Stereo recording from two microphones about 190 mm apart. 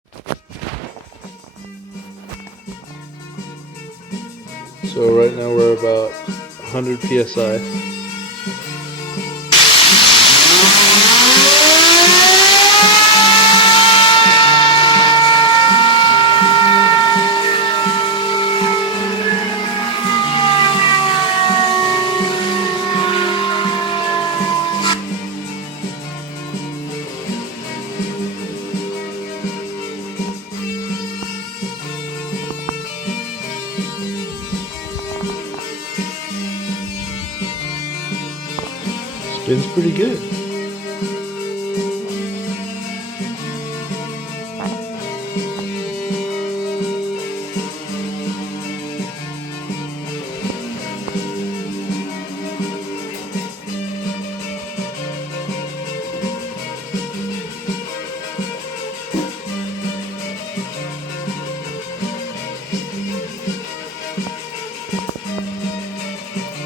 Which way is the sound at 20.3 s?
25° left (ahead or behind).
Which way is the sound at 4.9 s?
20° left (ahead or behind).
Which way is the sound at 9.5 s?
30° left (ahead or behind).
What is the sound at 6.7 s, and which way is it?
Speech, 10° left (ahead or behind).